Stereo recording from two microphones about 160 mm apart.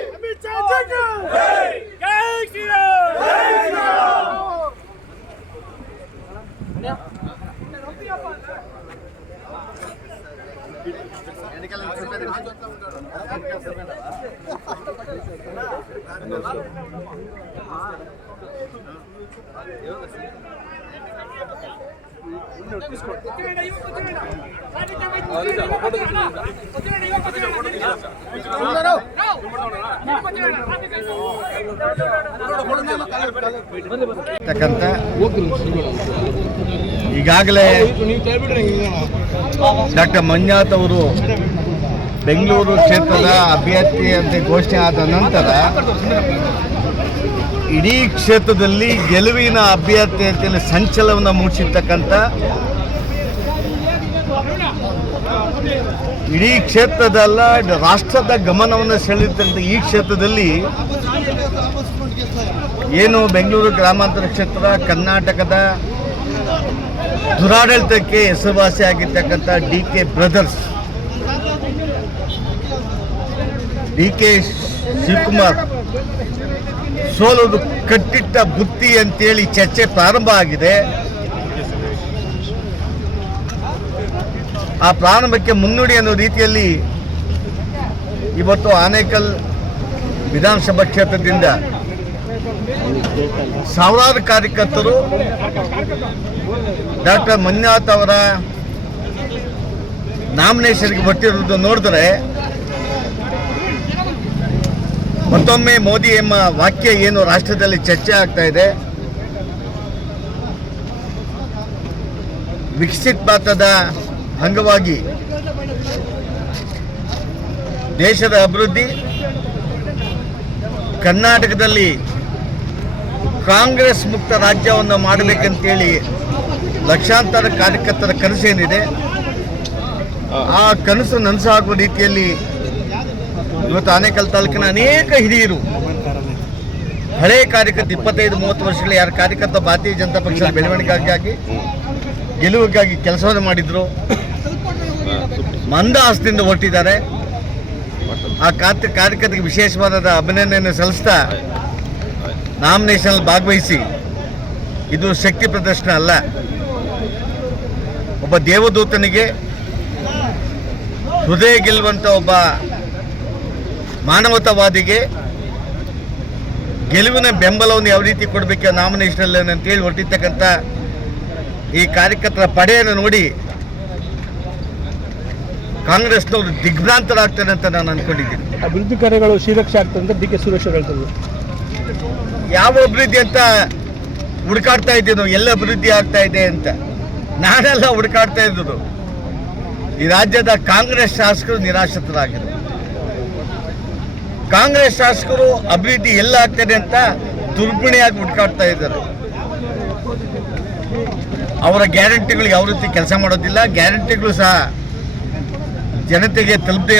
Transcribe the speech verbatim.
అమిత్ షా జై శ్రీరామ్ జై శ్రీరామ్ ఎన్నికల చెప్పేది ಈಗಾಗಲೇ ಡಾಕ್ಟರ್ ಮಂಜುನಾಥ್ ಅವರು ಬೆಂಗಳೂರು ಕ್ಷೇತ್ರದ ಅಭ್ಯರ್ಥಿಯಂತೆ ಘೋಷಣೆ ಆದ ನಂತರ ಇಡೀ ಕ್ಷೇತ್ರದಲ್ಲಿ ಗೆಲುವಿನ ಅಭ್ಯರ್ಥಿ ಅಂತೇಳಿ ಸಂಚಲನವನ್ನು ಮೂಡಿಸಿರ್ತಕ್ಕಂಥ ಇಡೀ ಕ್ಷೇತ್ರದಲ್ಲ ರಾಷ್ಟ್ರದ ಗಮನವನ್ನು ಸೆಳೆದಿರ್ತಕ್ಕಂಥ ಈ ಕ್ಷೇತ್ರದಲ್ಲಿ ಏನು ಬೆಂಗಳೂರು ಗ್ರಾಮಾಂತರ ಕ್ಷೇತ್ರ ಕರ್ನಾಟಕದ ದುರಾಡಳಿತಕ್ಕೆ ಹೆಸರುವಾಸಿಯಾಗಿರ್ತಕ್ಕಂಥ D K brothers D K Shivakumar ಸೋಲೋದು ಕಟ್ಟಿಟ್ಟ ಬುತ್ತಿ ಅಂತೇಳಿ ಚರ್ಚೆ ಪ್ರಾರಂಭ ಆಗಿದೆ. ಆ ಪ್ರಾರಂಭಕ್ಕೆ ಮುನ್ನುಡಿ ಅನ್ನೋ ರೀತಿಯಲ್ಲಿ ಇವತ್ತು ಆನೇಕಲ್ ವಿಧಾನಸಭಾ ಕ್ಷೇತ್ರದಿಂದ ಸಾವಿರಾರು ಕಾರ್ಯಕರ್ತರು ಡಾಕ್ಟರ್ ಮಂಜುನಾಥ್ ಅವರ ನಾಮಿನೇಷನ್ಗೆ ಬರ್ತಿರೋದು ನೋಡಿದ್ರೆ ಮತ್ತೊಮ್ಮೆ ಮೋದಿ ಎಂಬ ವಾಕ್ಯ ಏನು ರಾಷ್ಟ್ರದಲ್ಲಿ ಚರ್ಚೆ ಆಗ್ತಾ ಇದೆ, ವಿಕಸಿತ್ ಭಾರತದ ಅಂಗವಾಗಿ ದೇಶದ ಅಭಿವೃದ್ಧಿ, ಕರ್ನಾಟಕದಲ್ಲಿ ಕಾಂಗ್ರೆಸ್ ಮುಕ್ತ ರಾಜ್ಯವನ್ನು ಮಾಡಬೇಕಂತೇಳಿ ಲಕ್ಷಾಂತರ ಕಾರ್ಯಕರ್ತರ ಕನಸೇನಿದೆ, ಆ ಕನಸು ನನಸಾಗುವ ರೀತಿಯಲ್ಲಿ ಇವತ್ತು ಆನೇಕಲ್ ತಾಲೂಕಿನ ಅನೇಕ ಹಿರಿಯರು, ಹಳೆ ಕಾರ್ಯಕರ್ತ ಇಪ್ಪತ್ತೈದು ಮೂವತ್ತು ವರ್ಷಗಳ ಯಾರ ಕಾರ್ಯಕರ್ತ ಭಾರತೀಯ ಜನತಾ ಪಕ್ಷದ ಬೆಳವಣಿಗೆಗಾಗಿ ಗೆಲುವಿಗಾಗಿ ಕೆಲಸವನ್ನು ಮಾಡಿದ್ರು, ಮಂದಹಾಸದಿಂದ ಹೊರಟಿದ್ದಾರೆ. ಆ ಕಾರ್ಯ ಕಾರ್ಯಕರ್ತರಿಗೆ ವಿಶೇಷವಾದ ಅಭಿನಂದನೆಯನ್ನು ಸಲ್ಲಿಸ್ತಾ ನಾಮಿನೇಷನ್ ಭಾಗವಹಿಸಿ ಇದು ಶಕ್ತಿ ಪ್ರದರ್ಶನ ಅಲ್ಲ, ಒಬ್ಬ ದೇವದೂತನಿಗೆ ಹೃದಯ ಗೆಲ್ಲುವಂಥ ಒಬ್ಬ ಮಾನವತಾವಾದಿಗೆ ಗೆಲುವಿನ ಬೆಂಬಲವನ್ನು ಯಾವ ರೀತಿ ಕೊಡಬೇಕು ನಾಮಿನೇಷನ್ ಅಂತೇಳಿ ಹೊರಟಿರ್ತಕ್ಕಂಥ ಈ ಕಾರ್ಯಕರ್ತರ ಪಡೆಯನ್ನು ನೋಡಿ ಕಾಂಗ್ರೆಸ್ನವರು ದಿಗ್ಭ್ರಾಂತರಾಗ್ತಾರೆ ಅಂತ ನಾನು ಅಂದ್ಕೊಂಡಿದ್ದೀನಿ. ಅಭಿವೃದ್ಧಿ ಕಾರ್ಯಗಳು ಶ್ರೀರಕ್ಷೆ ಆಗ್ತದೆ ಅಂತ ಡಿ ಕೆ ಸುರೇಶ್ ಹೇಳ್ತಾರೆ. ಯಾವ ಅಭಿವೃದ್ಧಿ ಅಂತ ಹುಡುಕಾಡ್ತಾ ಇದ್ದೀನೋ, ಎಲ್ಲ ಅಭಿವೃದ್ಧಿ ಆಗ್ತಾ ಇದೆ ಅಂತ ನಾನೆಲ್ಲ ಹುಡುಕಾಡ್ತಾ ಇದ್ದು ಈ ರಾಜ್ಯದ ಕಾಂಗ್ರೆಸ್ ಶಾಸಕರು ನಿರಾಶ್ರಿತರಾಗಿದ್ದಾರೆ. ಕಾಂಗ್ರೆಸ್ ಶಾಸಕರು ಅಭಿವೃದ್ಧಿ ಎಲ್ಲ ಆಗ್ತದೆ ಅಂತ ದುರ್ಗುಣಿಯಾಗಿ ಹುಡುಕಾಡ್ತಾ ಇದ್ದಾರೆ. ಅವರ ಗ್ಯಾರಂಟಿಗಳು ಯಾವ ರೀತಿ ಕೆಲಸ ಮಾಡೋದಿಲ್ಲ, ಗ್ಯಾರಂಟಿಗಳು ಸಹ ಜನತೆಗೆ ತಲುಪದೆ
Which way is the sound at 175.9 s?
20° right (ahead or behind).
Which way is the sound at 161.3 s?
10° left (ahead or behind).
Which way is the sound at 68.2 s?
10° left (ahead or behind).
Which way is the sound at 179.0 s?
20° right (ahead or behind).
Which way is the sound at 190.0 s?
10° left (ahead or behind).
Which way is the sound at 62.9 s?
10° left (ahead or behind).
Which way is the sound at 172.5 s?
15° right (ahead or behind).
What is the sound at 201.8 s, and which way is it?
A man's voice, 10° left (ahead or behind).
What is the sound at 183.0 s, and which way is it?
Speech, 15° left (ahead or behind).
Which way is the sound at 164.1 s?
20° right (ahead or behind).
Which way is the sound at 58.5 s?
10° left (ahead or behind).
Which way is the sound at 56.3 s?
10° left (ahead or behind).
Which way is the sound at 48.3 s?
5° left (ahead or behind).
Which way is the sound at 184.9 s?
10° left (ahead or behind).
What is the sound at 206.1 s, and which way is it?
A man's voice, 10° left (ahead or behind).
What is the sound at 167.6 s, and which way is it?
A man's voice, 20° right (ahead or behind).